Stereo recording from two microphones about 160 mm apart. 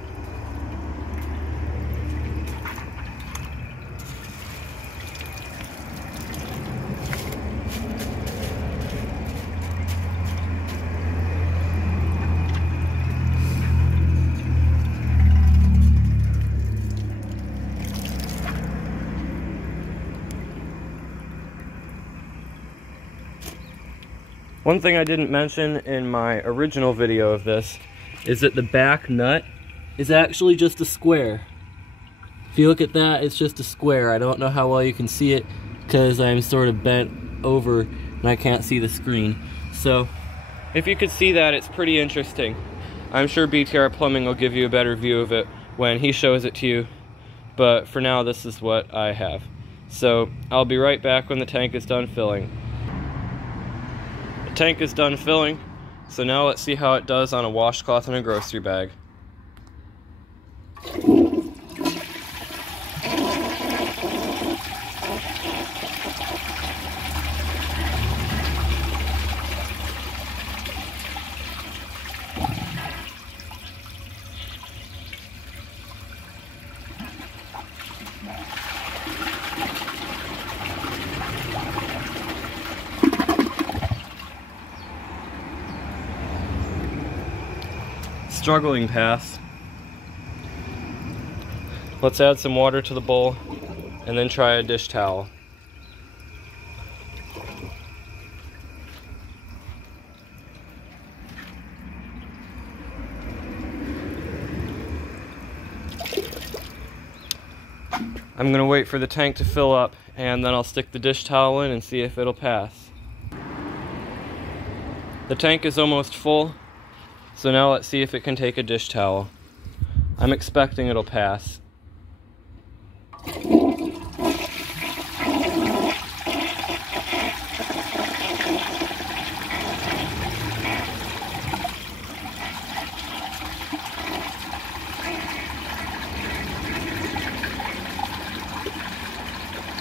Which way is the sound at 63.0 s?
5° right (ahead or behind).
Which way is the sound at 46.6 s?
Centre (ahead or behind).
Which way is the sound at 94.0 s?
10° right (ahead or behind).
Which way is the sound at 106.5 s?
35° right (ahead or behind).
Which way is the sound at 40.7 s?
10° left (ahead or behind).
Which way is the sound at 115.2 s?
5° right (ahead or behind).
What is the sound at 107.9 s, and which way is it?
Speech, 15° right (ahead or behind).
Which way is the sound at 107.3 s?
15° right (ahead or behind).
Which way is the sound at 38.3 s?
35° left (ahead or behind).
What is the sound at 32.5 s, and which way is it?
Speech, 25° left (ahead or behind).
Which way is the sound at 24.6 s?
15° right (ahead or behind).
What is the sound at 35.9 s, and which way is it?
Speech, 45° left (ahead or behind).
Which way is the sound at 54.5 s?
Centre (ahead or behind).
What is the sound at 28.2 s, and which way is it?
Speech, centre (ahead or behind).